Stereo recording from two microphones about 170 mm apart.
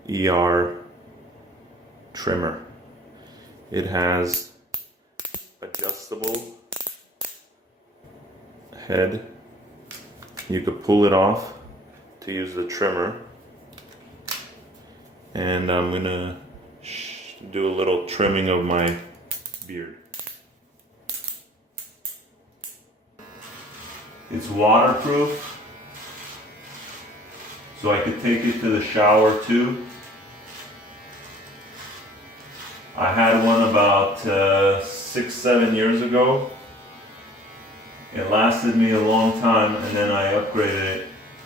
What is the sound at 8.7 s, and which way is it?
Speech, 20° right (ahead or behind).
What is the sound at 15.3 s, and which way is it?
Speech, 25° right (ahead or behind).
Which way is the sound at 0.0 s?
20° right (ahead or behind).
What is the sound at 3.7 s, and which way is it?
Speech, 25° right (ahead or behind).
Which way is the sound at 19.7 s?
55° right (ahead or behind).